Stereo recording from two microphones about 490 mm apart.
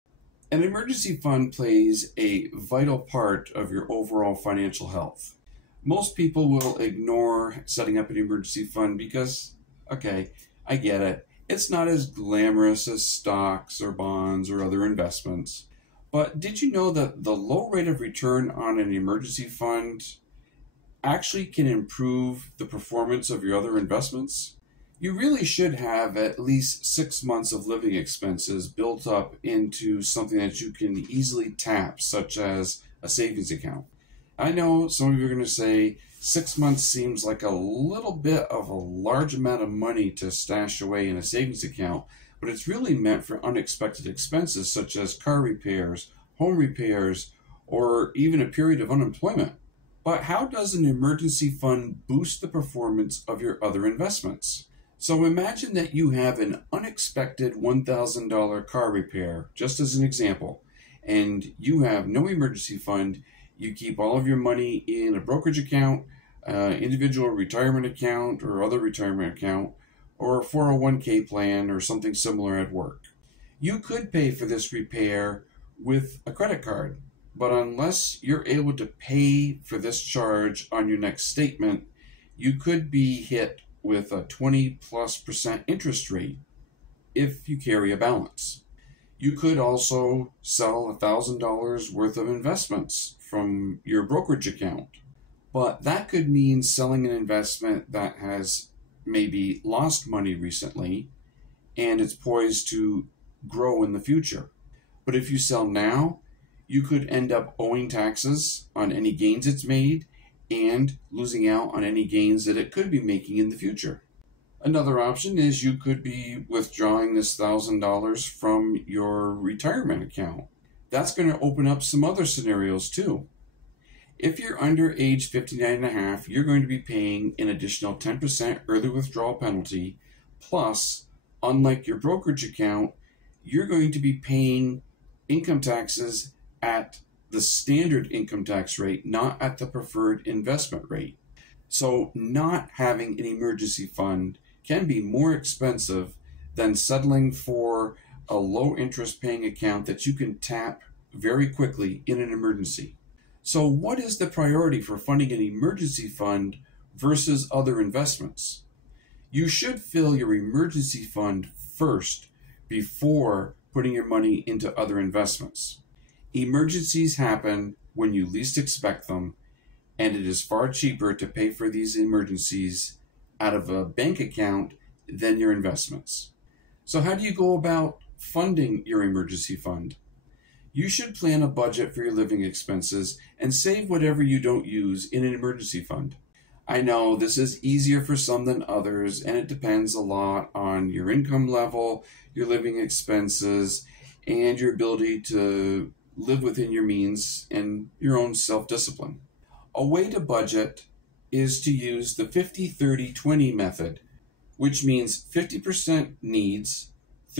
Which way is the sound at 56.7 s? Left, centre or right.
Right.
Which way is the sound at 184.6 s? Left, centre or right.
Right.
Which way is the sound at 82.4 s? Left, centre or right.
Right.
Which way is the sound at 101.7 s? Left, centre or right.
Right.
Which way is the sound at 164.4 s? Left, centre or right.
Right.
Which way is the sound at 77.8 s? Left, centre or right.
Right.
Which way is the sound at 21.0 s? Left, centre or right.
Right.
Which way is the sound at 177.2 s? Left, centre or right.
Right.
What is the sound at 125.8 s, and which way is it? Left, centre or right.
Speech, right.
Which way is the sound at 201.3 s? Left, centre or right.
Right.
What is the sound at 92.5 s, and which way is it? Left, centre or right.
Speech, right.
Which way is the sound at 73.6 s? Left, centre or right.
Right.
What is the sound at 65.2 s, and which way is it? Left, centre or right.
Speech, right.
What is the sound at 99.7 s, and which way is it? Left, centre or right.
Speech, right.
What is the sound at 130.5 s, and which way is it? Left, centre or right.
Speech, right.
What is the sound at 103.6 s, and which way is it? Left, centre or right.
Speech, right.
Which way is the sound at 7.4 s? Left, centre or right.
Right.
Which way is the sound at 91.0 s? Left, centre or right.
Right.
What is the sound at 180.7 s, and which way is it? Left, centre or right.
Speech, right.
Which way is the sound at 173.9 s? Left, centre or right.
Right.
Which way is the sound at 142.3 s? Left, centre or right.
Right.